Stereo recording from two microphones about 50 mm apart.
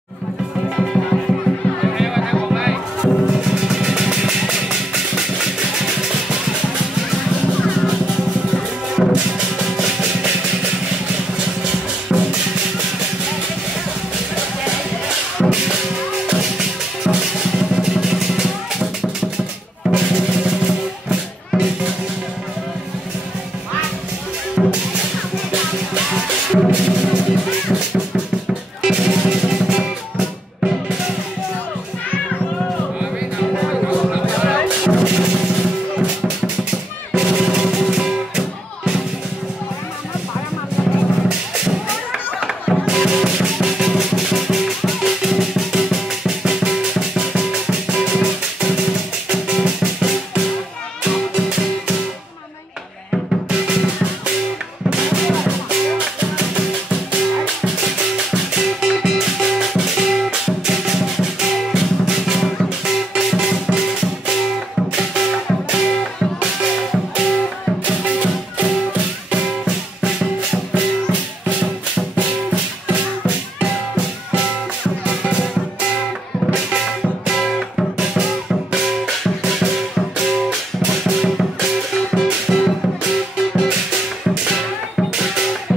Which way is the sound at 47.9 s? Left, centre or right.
Centre.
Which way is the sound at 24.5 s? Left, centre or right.
Right.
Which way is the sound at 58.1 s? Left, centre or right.
Centre.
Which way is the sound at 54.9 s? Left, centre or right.
Centre.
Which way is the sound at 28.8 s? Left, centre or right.
Centre.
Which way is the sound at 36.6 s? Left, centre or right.
Centre.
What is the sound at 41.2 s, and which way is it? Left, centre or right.
Music, centre.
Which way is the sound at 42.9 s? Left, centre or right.
Centre.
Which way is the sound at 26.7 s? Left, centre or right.
Centre.